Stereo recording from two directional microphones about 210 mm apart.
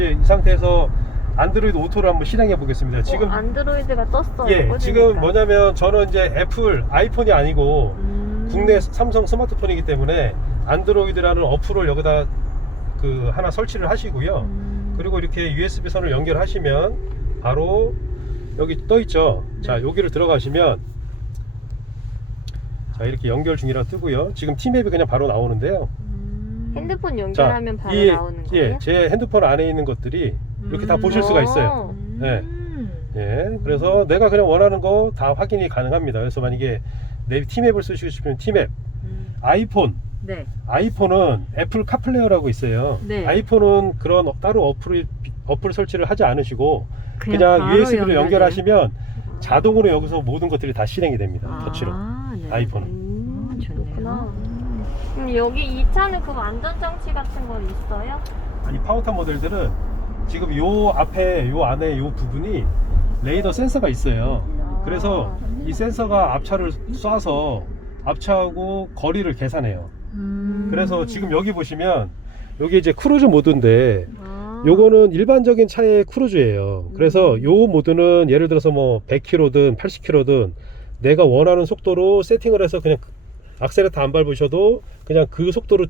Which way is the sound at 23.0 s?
60° right (ahead or behind).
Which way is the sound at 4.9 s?
55° right (ahead or behind).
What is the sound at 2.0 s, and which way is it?
Speech, 50° right (ahead or behind).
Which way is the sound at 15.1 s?
55° right (ahead or behind).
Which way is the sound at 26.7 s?
40° left (ahead or behind).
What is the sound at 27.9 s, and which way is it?
Speech, 55° right (ahead or behind).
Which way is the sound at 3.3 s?
50° left (ahead or behind).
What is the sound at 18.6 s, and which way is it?
Speech, 55° right (ahead or behind).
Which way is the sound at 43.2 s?
50° right (ahead or behind).